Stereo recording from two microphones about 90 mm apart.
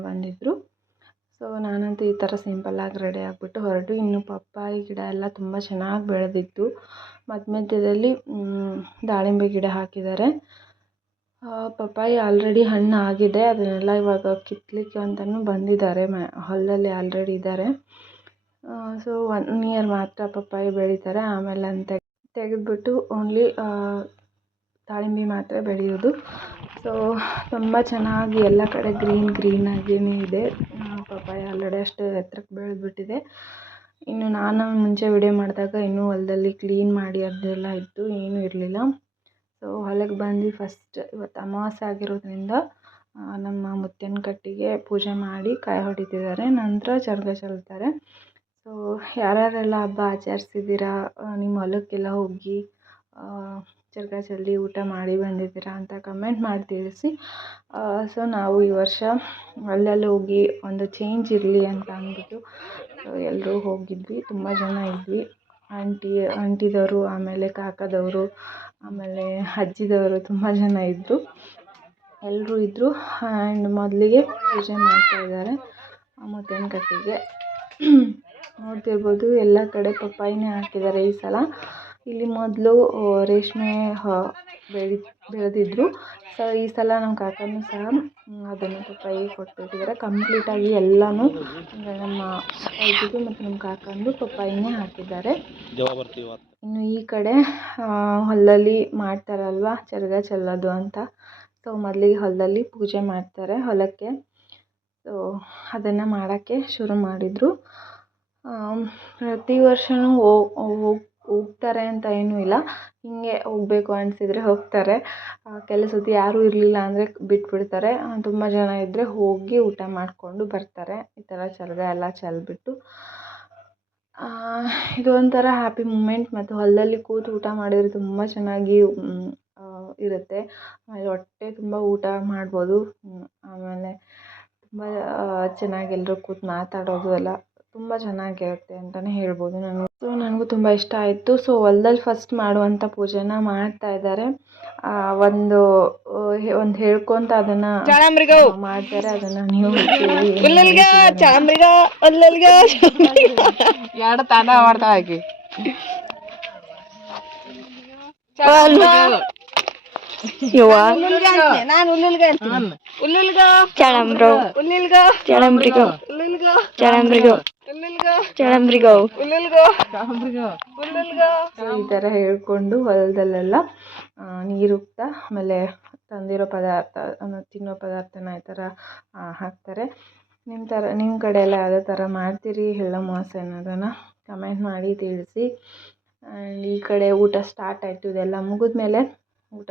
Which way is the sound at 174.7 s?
25° right (ahead or behind).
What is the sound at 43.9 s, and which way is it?
Speech, 55° right (ahead or behind).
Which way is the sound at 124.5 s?
35° right (ahead or behind).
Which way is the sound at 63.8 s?
45° right (ahead or behind).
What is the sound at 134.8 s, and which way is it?
Speech, 35° right (ahead or behind).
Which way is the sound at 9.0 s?
50° right (ahead or behind).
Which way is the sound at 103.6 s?
40° right (ahead or behind).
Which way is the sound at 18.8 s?
40° right (ahead or behind).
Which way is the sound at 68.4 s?
30° right (ahead or behind).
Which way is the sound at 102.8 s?
50° right (ahead or behind).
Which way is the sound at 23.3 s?
35° right (ahead or behind).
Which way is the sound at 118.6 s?
35° right (ahead or behind).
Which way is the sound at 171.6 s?
40° right (ahead or behind).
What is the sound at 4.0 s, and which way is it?
Speech, 35° right (ahead or behind).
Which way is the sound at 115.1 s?
25° right (ahead or behind).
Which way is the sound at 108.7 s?
20° right (ahead or behind).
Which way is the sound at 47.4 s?
35° right (ahead or behind).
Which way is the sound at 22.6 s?
30° right (ahead or behind).